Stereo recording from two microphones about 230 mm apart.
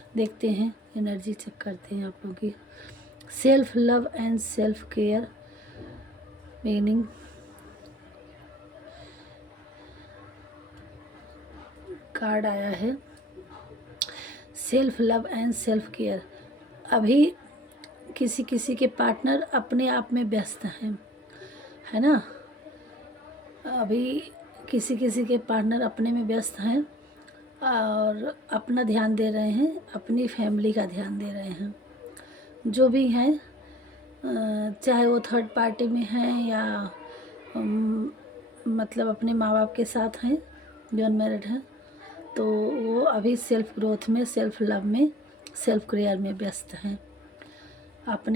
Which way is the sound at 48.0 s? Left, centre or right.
Right.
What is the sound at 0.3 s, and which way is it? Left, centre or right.
A woman's voice, right.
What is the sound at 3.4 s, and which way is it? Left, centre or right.
A woman's voice, right.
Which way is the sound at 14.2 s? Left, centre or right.
Right.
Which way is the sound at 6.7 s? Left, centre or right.
Right.